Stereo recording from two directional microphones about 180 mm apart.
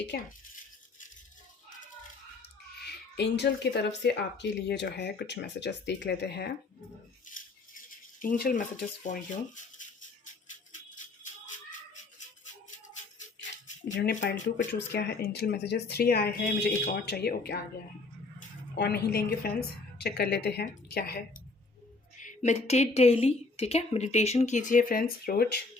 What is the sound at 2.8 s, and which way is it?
Speech, 70° left (ahead or behind).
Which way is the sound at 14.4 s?
70° left (ahead or behind).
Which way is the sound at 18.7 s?
65° left (ahead or behind).